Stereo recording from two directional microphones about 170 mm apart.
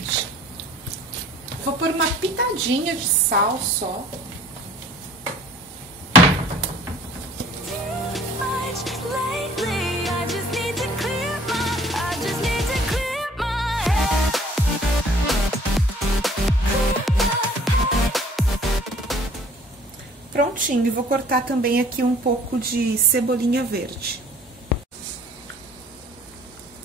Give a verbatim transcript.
Vou pôr uma pitadinha de sal só. Prontinho, e vou cortar também aqui um pouco de cebolinha verde.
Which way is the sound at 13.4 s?
Centre (ahead or behind).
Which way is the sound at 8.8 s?
Centre (ahead or behind).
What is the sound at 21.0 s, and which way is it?
A woman's voice, 60° right (ahead or behind).